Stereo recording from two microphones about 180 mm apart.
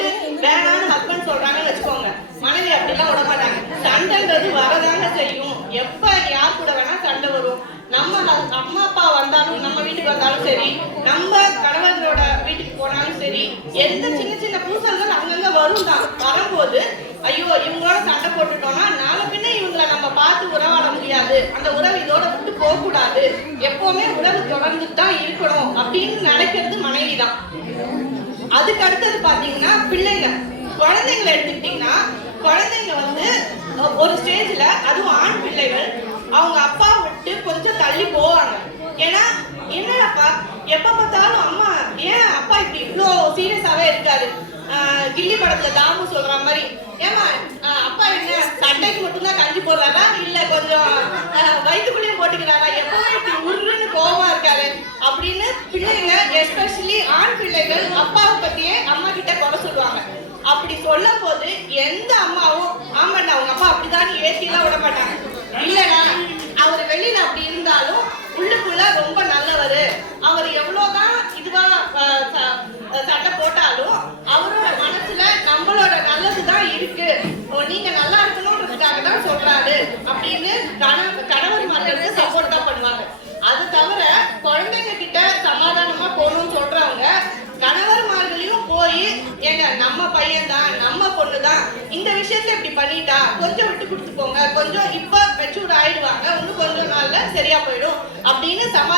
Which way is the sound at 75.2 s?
40° right (ahead or behind).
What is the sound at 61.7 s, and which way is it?
A woman's voice, 40° right (ahead or behind).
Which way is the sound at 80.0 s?
40° right (ahead or behind).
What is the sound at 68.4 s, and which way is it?
A woman's voice, 40° right (ahead or behind).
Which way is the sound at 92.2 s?
40° right (ahead or behind).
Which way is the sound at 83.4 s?
40° right (ahead or behind).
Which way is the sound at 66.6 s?
45° right (ahead or behind).